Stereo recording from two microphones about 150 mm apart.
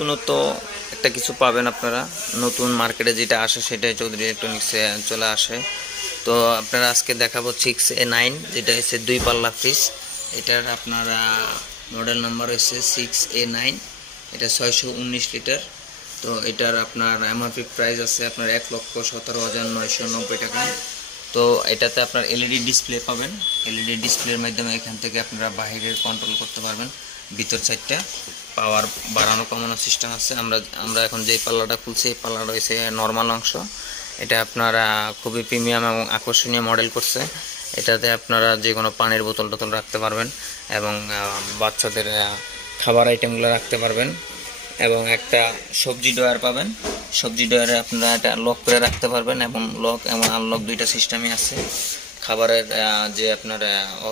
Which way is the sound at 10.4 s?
45° left (ahead or behind).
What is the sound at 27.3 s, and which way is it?
Speech, 55° left (ahead or behind).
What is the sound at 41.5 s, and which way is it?
Speech, 15° right (ahead or behind).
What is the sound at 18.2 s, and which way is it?
Speech, 55° left (ahead or behind).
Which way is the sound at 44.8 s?
90° right.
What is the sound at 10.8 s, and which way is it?
Speech, 60° left (ahead or behind).